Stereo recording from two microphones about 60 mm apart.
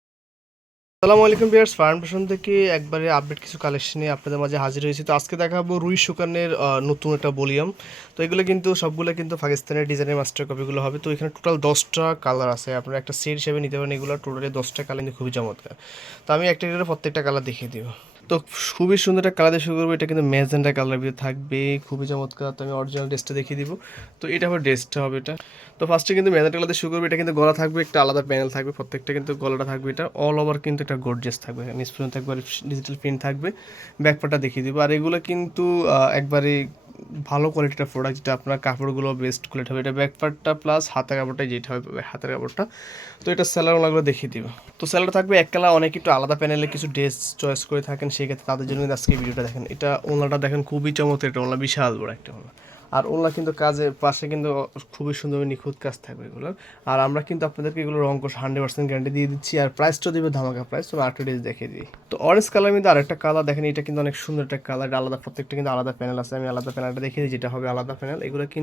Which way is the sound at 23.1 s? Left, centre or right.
Left.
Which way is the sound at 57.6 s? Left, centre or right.
Left.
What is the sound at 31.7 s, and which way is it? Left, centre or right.
Speech, left.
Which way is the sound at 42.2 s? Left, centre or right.
Left.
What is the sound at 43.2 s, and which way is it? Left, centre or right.
Speech, left.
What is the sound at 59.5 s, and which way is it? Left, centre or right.
Speech, left.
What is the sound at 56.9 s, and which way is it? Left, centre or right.
Speech, left.